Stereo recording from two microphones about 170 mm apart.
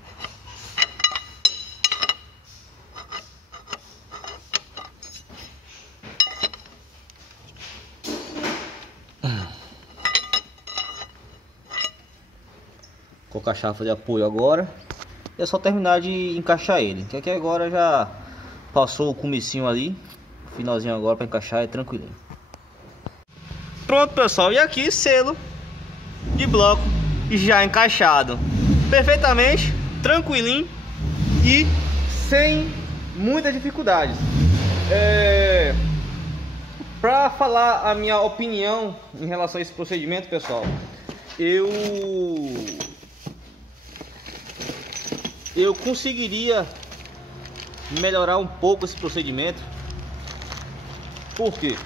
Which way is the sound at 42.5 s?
50° right (ahead or behind).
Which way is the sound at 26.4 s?
5° left (ahead or behind).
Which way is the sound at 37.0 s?
15° right (ahead or behind).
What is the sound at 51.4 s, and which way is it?
A man's voice, 20° right (ahead or behind).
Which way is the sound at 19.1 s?
20° right (ahead or behind).